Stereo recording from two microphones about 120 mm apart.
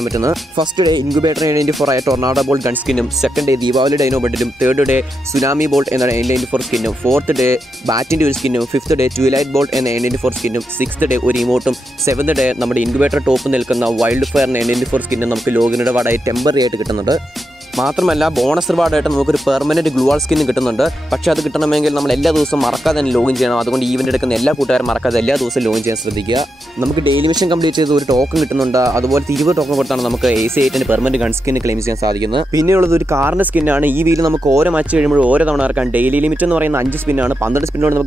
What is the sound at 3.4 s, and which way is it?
Speech, 35° right (ahead or behind).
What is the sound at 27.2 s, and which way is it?
Speech, 40° right (ahead or behind).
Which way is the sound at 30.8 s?
15° right (ahead or behind).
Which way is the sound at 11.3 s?
Centre (ahead or behind).